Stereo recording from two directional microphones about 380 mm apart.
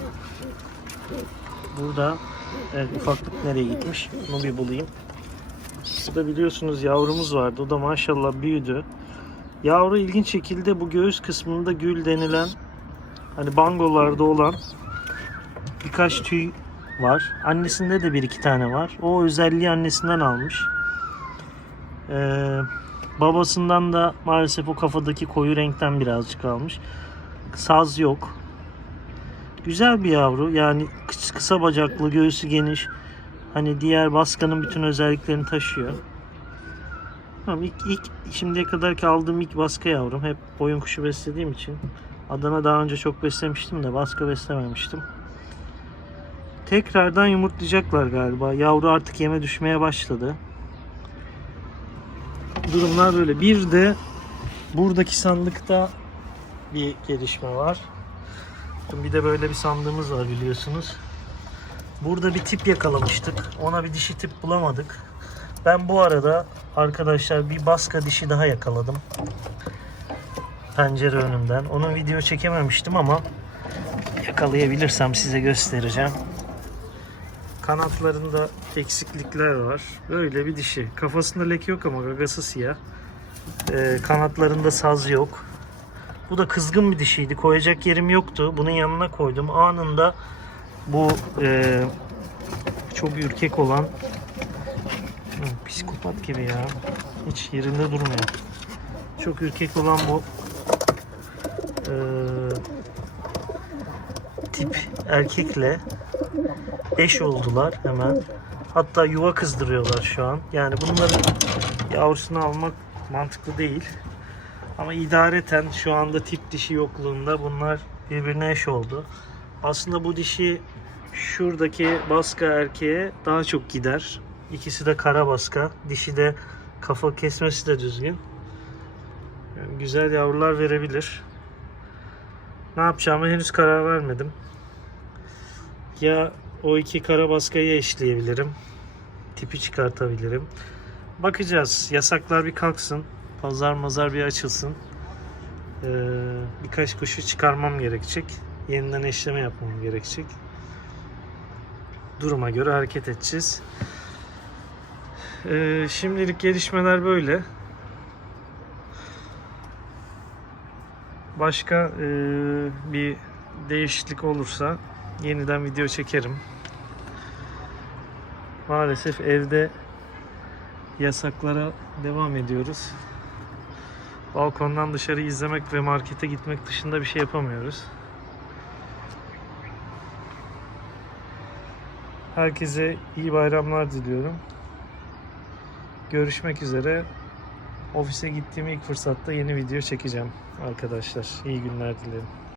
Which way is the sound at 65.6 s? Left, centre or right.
Centre.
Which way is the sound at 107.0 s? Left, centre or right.
Centre.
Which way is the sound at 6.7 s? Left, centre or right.
Centre.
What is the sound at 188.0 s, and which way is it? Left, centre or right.
Speech, left.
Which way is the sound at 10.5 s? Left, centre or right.
Centre.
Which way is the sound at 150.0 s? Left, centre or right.
Right.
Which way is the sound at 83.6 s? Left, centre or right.
Right.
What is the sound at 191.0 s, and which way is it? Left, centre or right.
Speech, centre.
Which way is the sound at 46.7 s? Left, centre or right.
Centre.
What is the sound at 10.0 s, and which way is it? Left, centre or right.
Speech, centre.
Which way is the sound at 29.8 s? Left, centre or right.
Centre.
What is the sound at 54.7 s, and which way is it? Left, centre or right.
Speech, centre.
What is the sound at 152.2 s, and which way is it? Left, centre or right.
Speech, centre.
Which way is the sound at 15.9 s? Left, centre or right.
Centre.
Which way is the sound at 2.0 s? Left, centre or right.
Centre.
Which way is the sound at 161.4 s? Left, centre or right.
Centre.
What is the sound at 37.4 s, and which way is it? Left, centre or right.
Speech, centre.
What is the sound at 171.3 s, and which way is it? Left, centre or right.
Speech, centre.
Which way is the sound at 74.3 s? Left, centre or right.
Centre.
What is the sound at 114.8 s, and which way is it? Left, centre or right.
Speech, centre.